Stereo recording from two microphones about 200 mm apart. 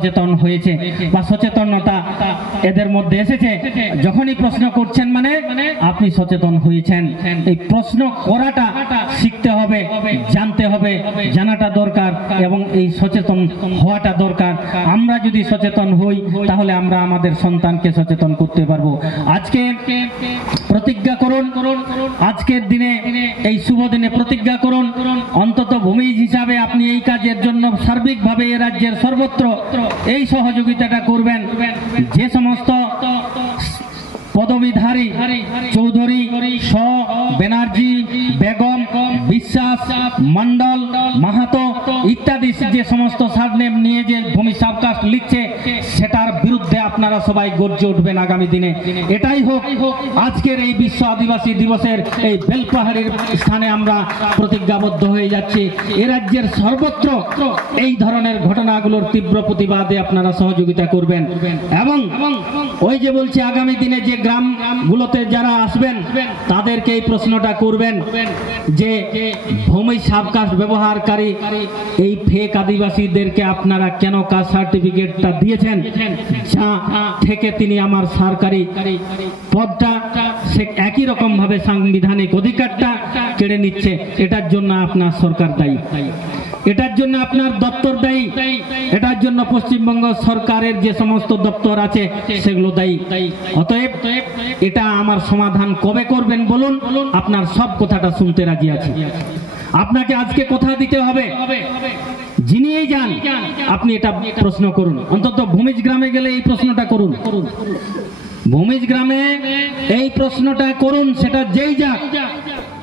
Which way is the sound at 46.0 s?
50° right (ahead or behind).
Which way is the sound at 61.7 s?
45° right (ahead or behind).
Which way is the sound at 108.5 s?
50° right (ahead or behind).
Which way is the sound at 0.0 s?
50° right (ahead or behind).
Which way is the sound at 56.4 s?
50° right (ahead or behind).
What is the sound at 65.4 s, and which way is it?
A man's voice, 45° right (ahead or behind).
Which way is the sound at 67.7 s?
45° right (ahead or behind).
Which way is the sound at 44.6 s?
50° right (ahead or behind).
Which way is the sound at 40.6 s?
50° right (ahead or behind).